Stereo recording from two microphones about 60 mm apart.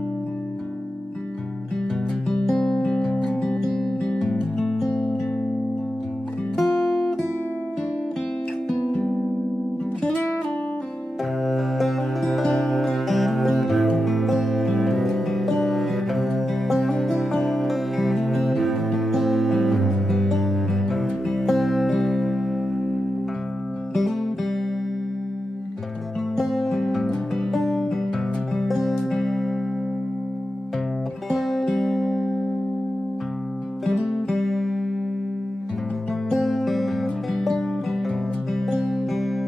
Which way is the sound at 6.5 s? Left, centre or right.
Centre.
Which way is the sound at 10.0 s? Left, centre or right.
Centre.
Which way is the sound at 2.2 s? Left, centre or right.
Centre.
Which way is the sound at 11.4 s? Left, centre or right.
Centre.